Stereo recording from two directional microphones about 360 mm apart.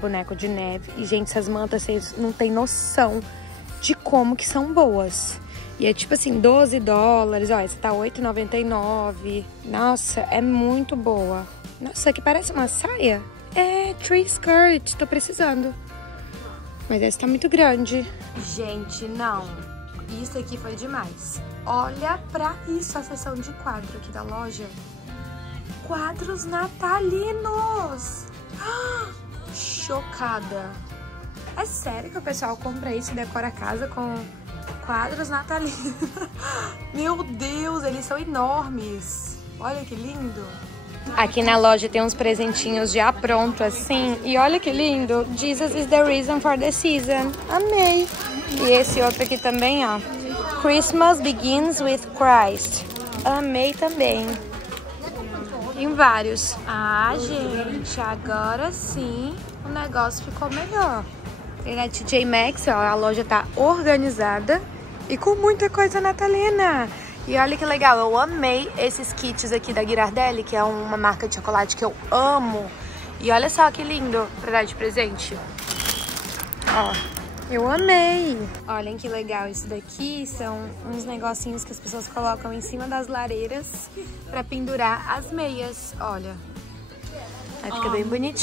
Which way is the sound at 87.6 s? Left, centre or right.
Centre.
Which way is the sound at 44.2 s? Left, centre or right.
Centre.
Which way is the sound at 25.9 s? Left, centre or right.
Centre.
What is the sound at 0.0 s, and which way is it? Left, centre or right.
Speech, centre.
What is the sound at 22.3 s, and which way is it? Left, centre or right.
A woman's voice, centre.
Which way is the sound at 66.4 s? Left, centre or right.
Centre.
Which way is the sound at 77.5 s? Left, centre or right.
Centre.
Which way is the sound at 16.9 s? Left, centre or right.
Centre.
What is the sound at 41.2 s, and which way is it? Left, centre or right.
A woman's voice, centre.